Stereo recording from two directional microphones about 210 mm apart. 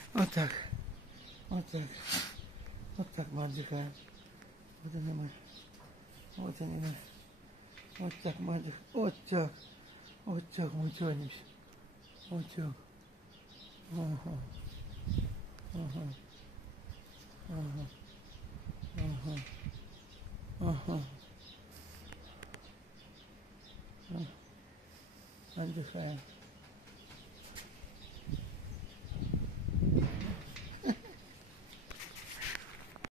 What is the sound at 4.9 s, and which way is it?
Speech, 35° right (ahead or behind).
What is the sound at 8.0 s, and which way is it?
Speech, 30° right (ahead or behind).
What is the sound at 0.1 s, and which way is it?
Speech, 15° right (ahead or behind).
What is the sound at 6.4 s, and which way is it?
Speech, 35° right (ahead or behind).